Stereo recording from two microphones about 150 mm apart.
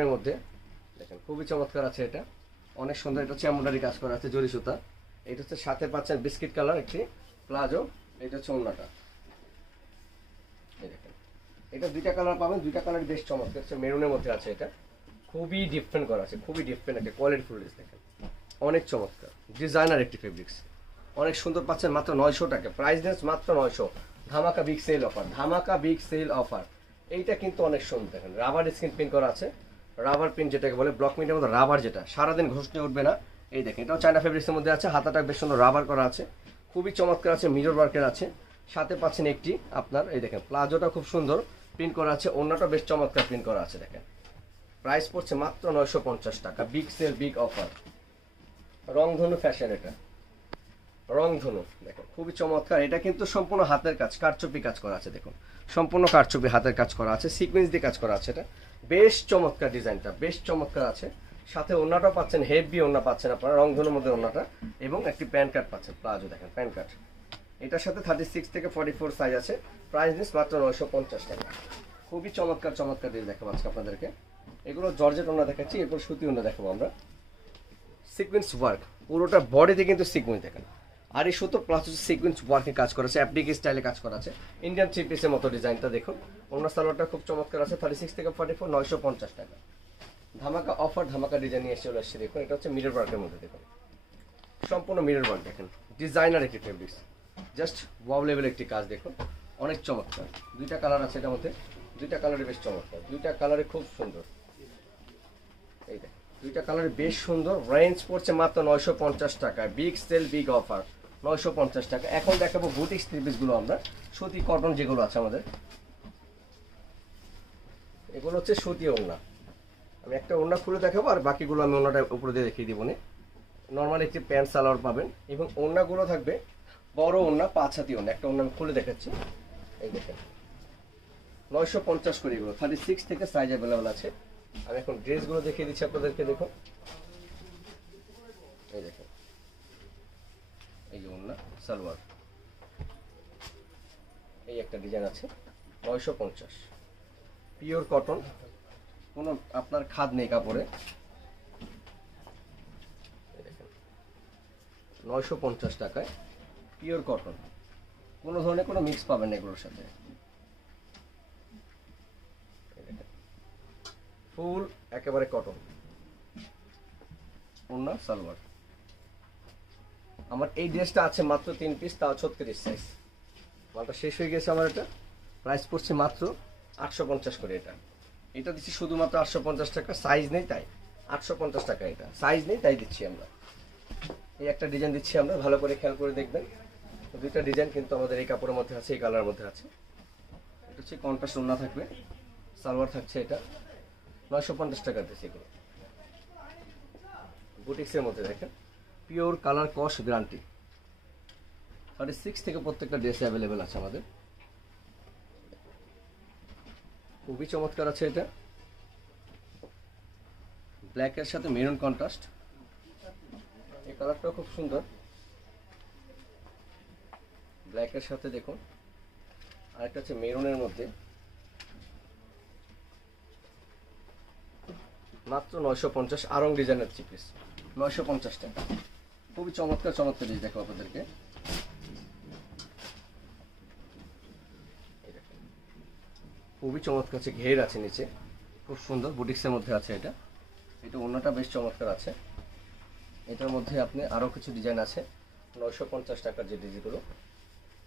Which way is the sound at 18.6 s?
10° right (ahead or behind).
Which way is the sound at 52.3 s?
Centre (ahead or behind).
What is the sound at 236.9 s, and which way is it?
Speech, 10° right (ahead or behind).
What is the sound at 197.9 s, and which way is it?
Speech, 5° right (ahead or behind).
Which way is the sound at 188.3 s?
10° right (ahead or behind).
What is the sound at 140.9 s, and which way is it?
A man's voice, 5° right (ahead or behind).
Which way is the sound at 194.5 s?
25° right (ahead or behind).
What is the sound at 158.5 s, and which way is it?
Speech, 25° right (ahead or behind).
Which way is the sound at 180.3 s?
5° right (ahead or behind).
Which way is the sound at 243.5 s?
20° right (ahead or behind).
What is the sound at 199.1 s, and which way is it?
Speech, 15° right (ahead or behind).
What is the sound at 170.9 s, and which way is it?
Speech, 10° right (ahead or behind).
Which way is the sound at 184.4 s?
30° right (ahead or behind).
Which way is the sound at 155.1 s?
15° right (ahead or behind).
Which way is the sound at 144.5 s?
5° right (ahead or behind).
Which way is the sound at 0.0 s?
Centre (ahead or behind).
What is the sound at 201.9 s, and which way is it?
Speech, 15° right (ahead or behind).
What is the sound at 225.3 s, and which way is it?
Speech, 5° right (ahead or behind).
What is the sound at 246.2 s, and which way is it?
Speech, 5° right (ahead or behind).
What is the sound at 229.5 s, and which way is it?
Speech, 30° right (ahead or behind).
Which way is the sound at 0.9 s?
5° left (ahead or behind).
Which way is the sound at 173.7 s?
10° right (ahead or behind).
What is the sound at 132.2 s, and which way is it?
Speech, 15° right (ahead or behind).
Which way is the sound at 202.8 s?
30° right (ahead or behind).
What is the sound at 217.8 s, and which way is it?
Speech, 10° right (ahead or behind).